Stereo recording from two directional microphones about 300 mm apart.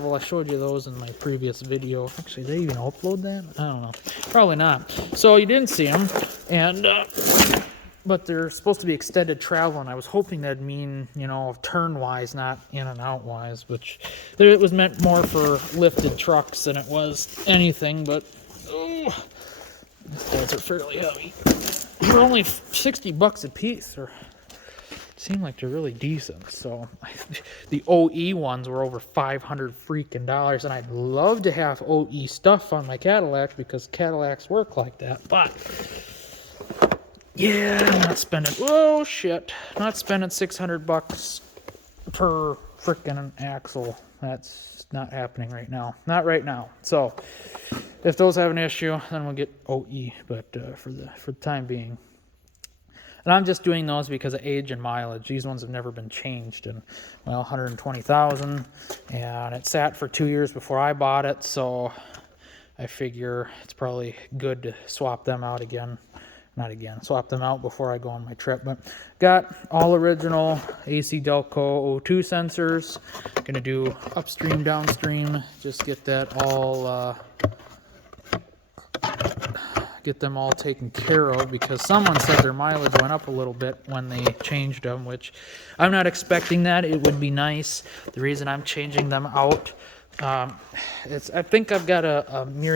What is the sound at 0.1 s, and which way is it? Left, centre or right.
Speech, centre.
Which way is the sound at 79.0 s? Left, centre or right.
Centre.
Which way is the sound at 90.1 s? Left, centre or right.
Centre.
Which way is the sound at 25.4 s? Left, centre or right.
Centre.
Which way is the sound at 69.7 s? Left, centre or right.
Centre.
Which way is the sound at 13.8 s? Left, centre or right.
Left.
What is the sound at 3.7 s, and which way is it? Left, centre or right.
Speech, left.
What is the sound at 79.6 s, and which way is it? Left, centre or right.
Speech, centre.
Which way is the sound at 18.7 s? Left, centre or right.
Centre.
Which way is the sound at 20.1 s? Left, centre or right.
Centre.